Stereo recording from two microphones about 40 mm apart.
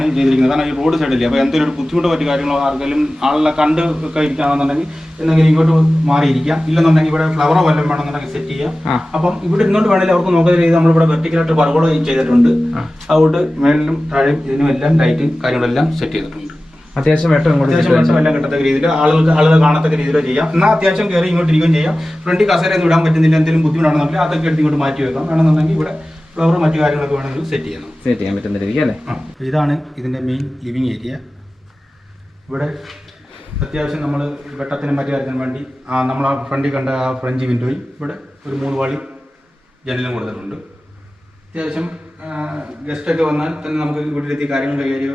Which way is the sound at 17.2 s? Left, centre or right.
Centre.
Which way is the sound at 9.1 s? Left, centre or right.
Centre.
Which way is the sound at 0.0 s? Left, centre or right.
Centre.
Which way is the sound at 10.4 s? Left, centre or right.
Right.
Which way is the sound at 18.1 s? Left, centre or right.
Centre.